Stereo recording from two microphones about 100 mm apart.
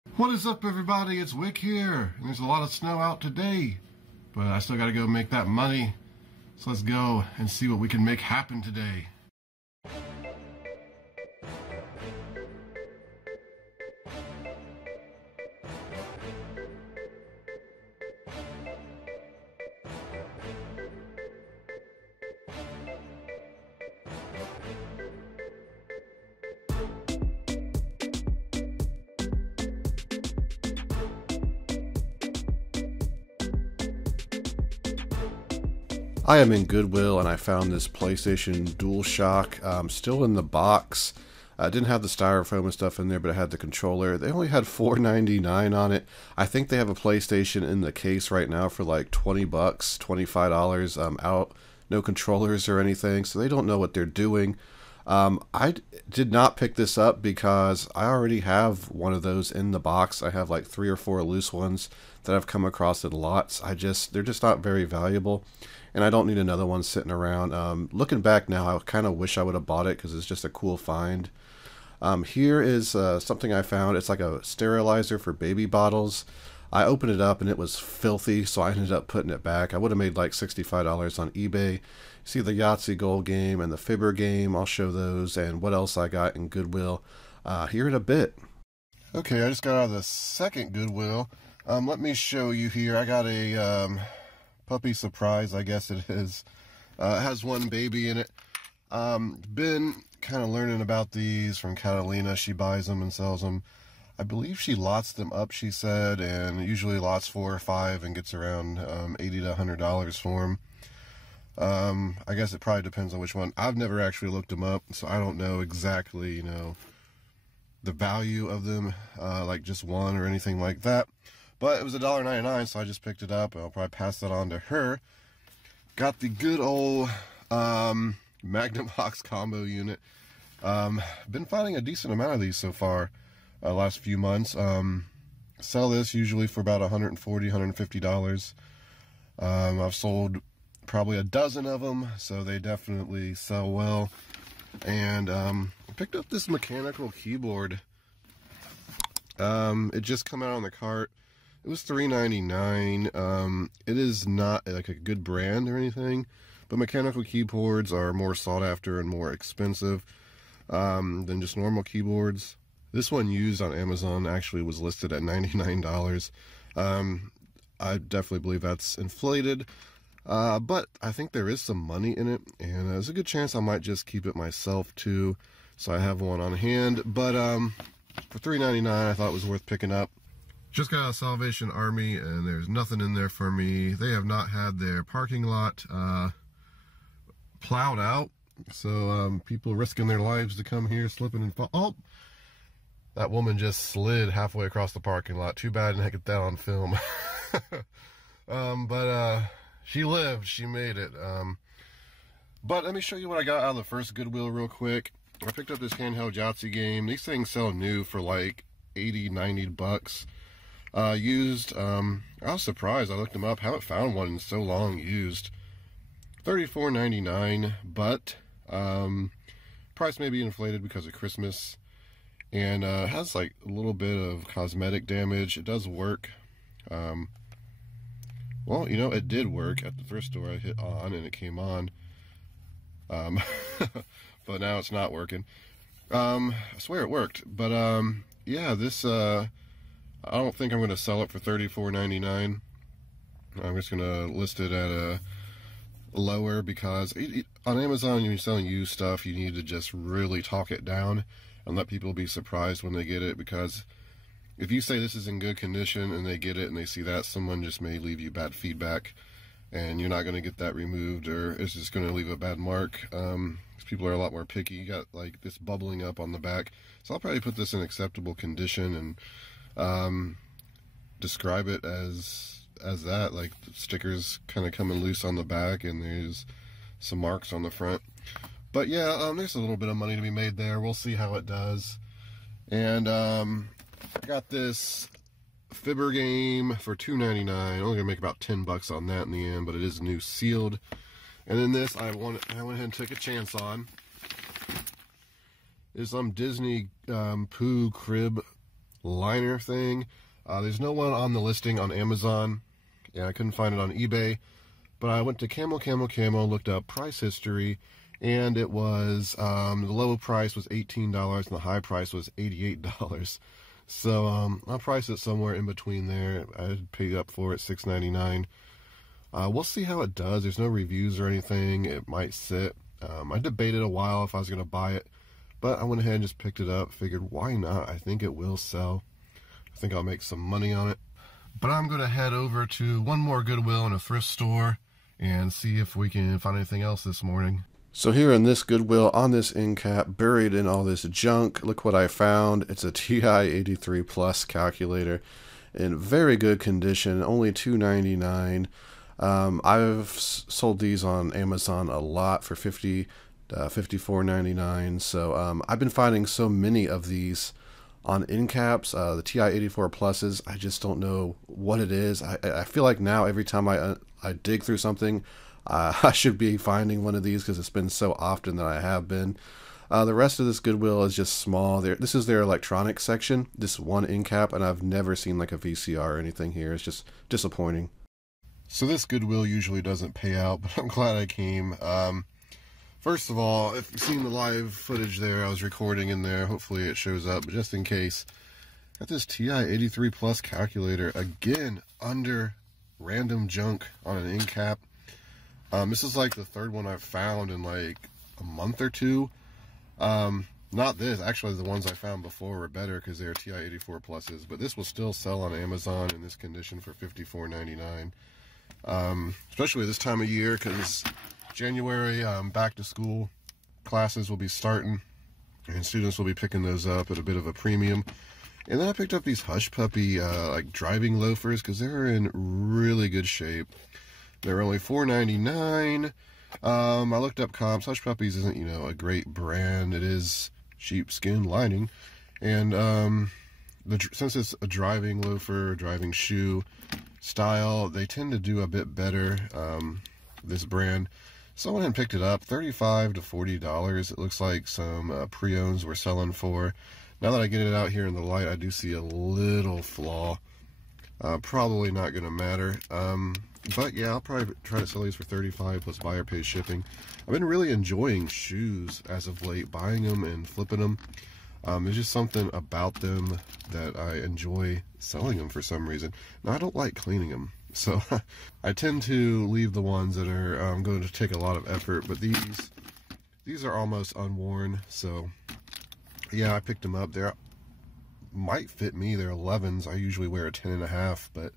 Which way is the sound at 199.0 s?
30° right (ahead or behind).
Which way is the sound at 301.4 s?
Centre (ahead or behind).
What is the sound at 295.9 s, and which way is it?
Speech, 10° left (ahead or behind).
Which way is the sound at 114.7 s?
5° left (ahead or behind).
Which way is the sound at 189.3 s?
30° left (ahead or behind).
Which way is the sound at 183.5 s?
15° left (ahead or behind).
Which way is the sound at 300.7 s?
15° right (ahead or behind).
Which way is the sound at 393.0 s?
Centre (ahead or behind).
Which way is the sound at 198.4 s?
40° right (ahead or behind).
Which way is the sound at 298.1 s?
10° left (ahead or behind).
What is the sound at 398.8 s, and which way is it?
Speech, 5° left (ahead or behind).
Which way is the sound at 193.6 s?
Centre (ahead or behind).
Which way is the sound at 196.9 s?
15° right (ahead or behind).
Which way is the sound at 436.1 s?
5° right (ahead or behind).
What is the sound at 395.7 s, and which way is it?
Speech, 5° left (ahead or behind).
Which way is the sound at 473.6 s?
Centre (ahead or behind).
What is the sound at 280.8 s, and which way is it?
Speech, 20° right (ahead or behind).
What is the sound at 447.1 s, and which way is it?
Speech, 10° left (ahead or behind).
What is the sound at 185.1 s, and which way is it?
Speech, 10° left (ahead or behind).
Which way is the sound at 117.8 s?
5° left (ahead or behind).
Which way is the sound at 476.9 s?
5° right (ahead or behind).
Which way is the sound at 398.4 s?
10° right (ahead or behind).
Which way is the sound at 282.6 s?
30° left (ahead or behind).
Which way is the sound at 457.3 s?
5° left (ahead or behind).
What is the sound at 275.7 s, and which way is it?
Speech, 10° left (ahead or behind).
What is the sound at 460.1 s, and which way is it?
Speech, centre (ahead or behind).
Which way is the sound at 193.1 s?
15° right (ahead or behind).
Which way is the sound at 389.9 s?
15° left (ahead or behind).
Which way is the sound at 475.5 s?
20° right (ahead or behind).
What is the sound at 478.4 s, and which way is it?
Speech, 5° left (ahead or behind).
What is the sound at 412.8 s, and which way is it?
Speech, centre (ahead or behind).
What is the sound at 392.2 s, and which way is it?
Speech, 10° left (ahead or behind).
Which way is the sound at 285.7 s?
Centre (ahead or behind).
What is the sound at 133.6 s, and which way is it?
Speech, 5° right (ahead or behind).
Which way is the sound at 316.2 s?
15° left (ahead or behind).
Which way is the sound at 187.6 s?
5° right (ahead or behind).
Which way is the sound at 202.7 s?
Centre (ahead or behind).